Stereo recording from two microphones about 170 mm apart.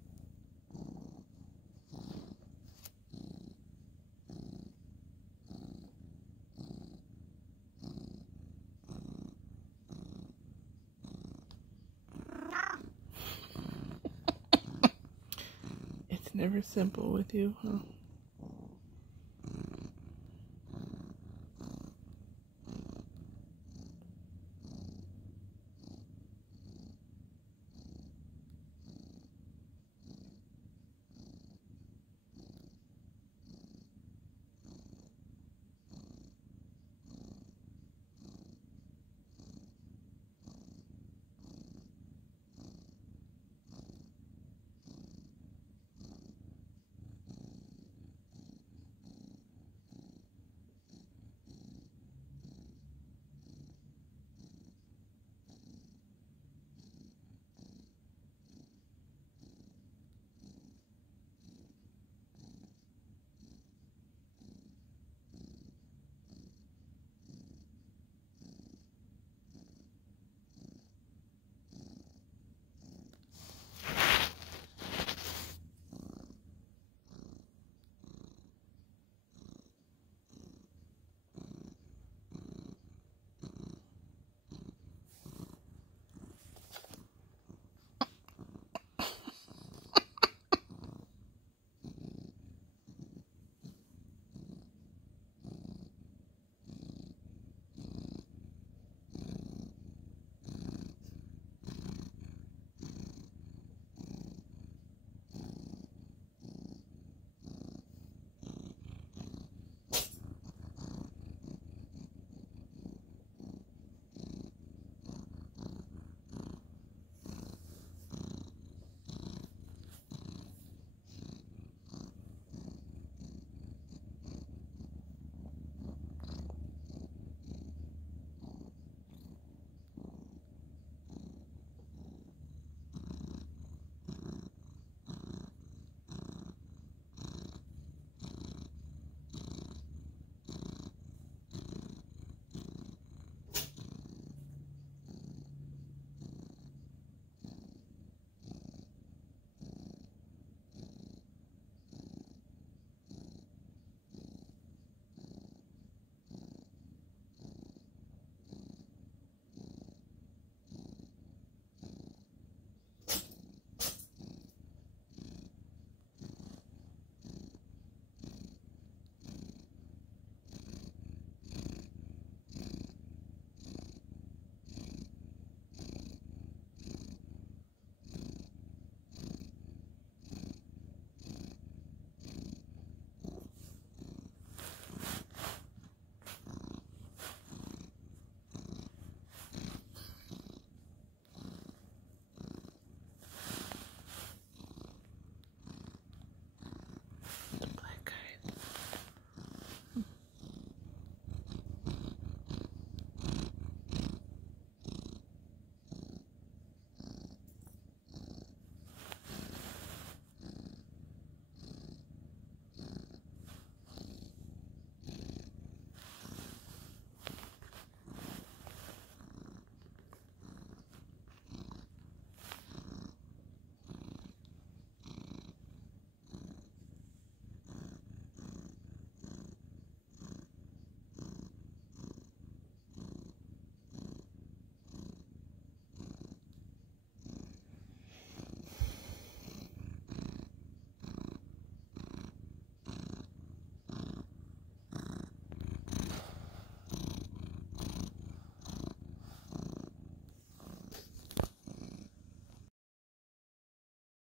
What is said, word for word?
It's never simple with you, huh?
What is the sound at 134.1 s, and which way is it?
Purr, 10° left (ahead or behind).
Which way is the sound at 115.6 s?
25° left (ahead or behind).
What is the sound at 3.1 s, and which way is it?
Purr, 10° left (ahead or behind).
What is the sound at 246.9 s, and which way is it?
Purr, 45° left (ahead or behind).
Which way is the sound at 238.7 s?
25° right (ahead or behind).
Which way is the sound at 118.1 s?
20° left (ahead or behind).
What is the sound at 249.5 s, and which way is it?
Purr, 15° left (ahead or behind).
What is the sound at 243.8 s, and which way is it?
Cat, 5° left (ahead or behind).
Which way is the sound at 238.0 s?
10° right (ahead or behind).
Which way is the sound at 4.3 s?
10° left (ahead or behind).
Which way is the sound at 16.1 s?
45° right (ahead or behind).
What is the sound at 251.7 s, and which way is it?
Purr, 60° right (ahead or behind).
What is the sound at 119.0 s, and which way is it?
Purr, 30° left (ahead or behind).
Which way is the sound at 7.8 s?
Centre (ahead or behind).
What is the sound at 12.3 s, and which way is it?
Cat, 5° right (ahead or behind).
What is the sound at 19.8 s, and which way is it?
Purr, 45° right (ahead or behind).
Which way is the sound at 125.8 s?
20° left (ahead or behind).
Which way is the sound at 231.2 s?
15° left (ahead or behind).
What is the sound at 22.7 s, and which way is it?
Purr, 20° right (ahead or behind).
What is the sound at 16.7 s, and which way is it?
Speech, 40° right (ahead or behind).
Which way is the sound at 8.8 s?
15° right (ahead or behind).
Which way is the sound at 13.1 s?
30° right (ahead or behind).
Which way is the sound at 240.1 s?
35° right (ahead or behind).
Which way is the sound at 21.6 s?
30° right (ahead or behind).